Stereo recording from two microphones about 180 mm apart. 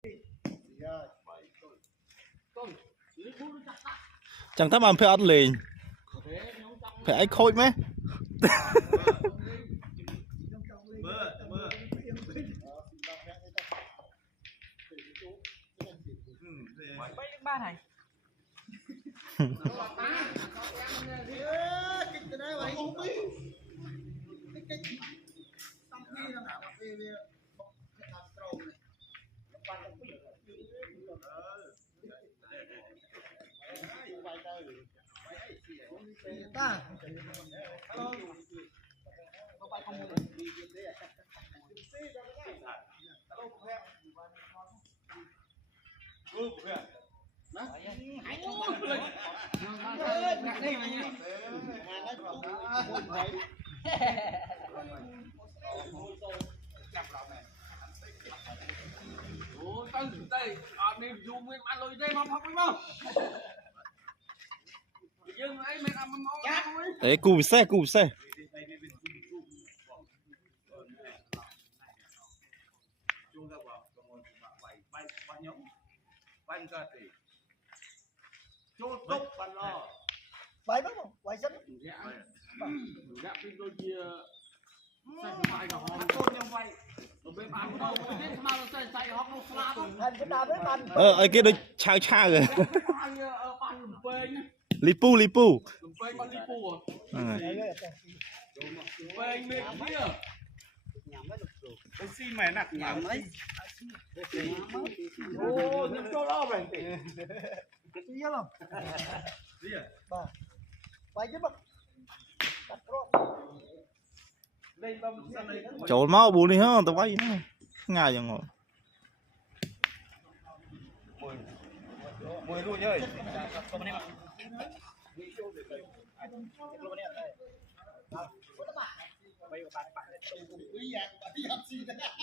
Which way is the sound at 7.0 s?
30° right (ahead or behind).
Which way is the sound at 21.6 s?
5° right (ahead or behind).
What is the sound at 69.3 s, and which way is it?
Cricket, 10° right (ahead or behind).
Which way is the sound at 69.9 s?
10° right (ahead or behind).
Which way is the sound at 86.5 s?
20° right (ahead or behind).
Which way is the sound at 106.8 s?
20° left (ahead or behind).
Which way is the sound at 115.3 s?
15° right (ahead or behind).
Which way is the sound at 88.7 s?
20° right (ahead or behind).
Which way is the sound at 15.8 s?
15° right (ahead or behind).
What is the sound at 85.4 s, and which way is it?
Speech, centre (ahead or behind).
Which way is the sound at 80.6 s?
20° left (ahead or behind).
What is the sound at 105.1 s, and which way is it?
Speech, 10° right (ahead or behind).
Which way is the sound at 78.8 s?
15° right (ahead or behind).